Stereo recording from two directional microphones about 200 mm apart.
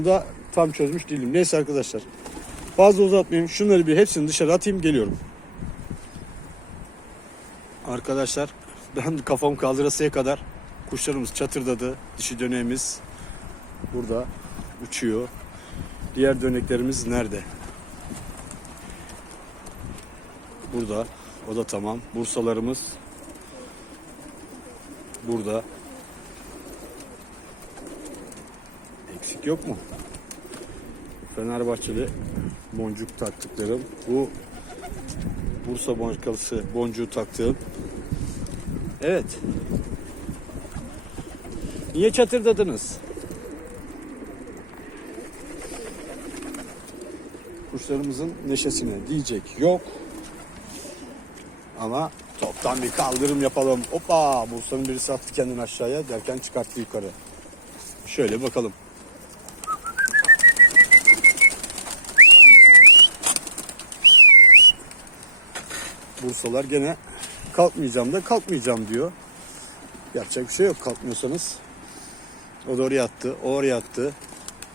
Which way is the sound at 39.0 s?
Centre (ahead or behind).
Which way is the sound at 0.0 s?
Centre (ahead or behind).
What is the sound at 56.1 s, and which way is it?
Speech, 10° right (ahead or behind).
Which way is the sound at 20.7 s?
5° right (ahead or behind).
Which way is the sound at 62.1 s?
15° right (ahead or behind).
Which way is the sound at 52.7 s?
Centre (ahead or behind).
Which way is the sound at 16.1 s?
10° right (ahead or behind).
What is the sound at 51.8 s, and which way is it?
Speech, 15° right (ahead or behind).